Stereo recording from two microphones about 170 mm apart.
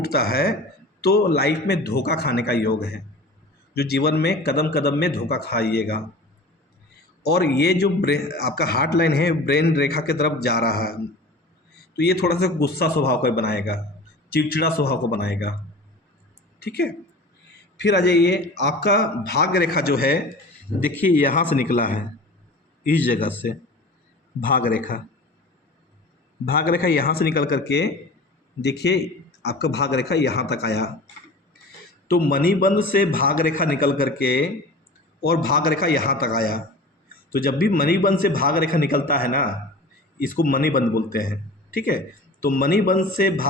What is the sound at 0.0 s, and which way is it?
A man's voice, 65° left (ahead or behind).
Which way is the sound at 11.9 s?
70° left (ahead or behind).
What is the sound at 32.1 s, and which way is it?
A man's voice, 60° left (ahead or behind).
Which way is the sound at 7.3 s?
70° left (ahead or behind).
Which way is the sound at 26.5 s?
60° left (ahead or behind).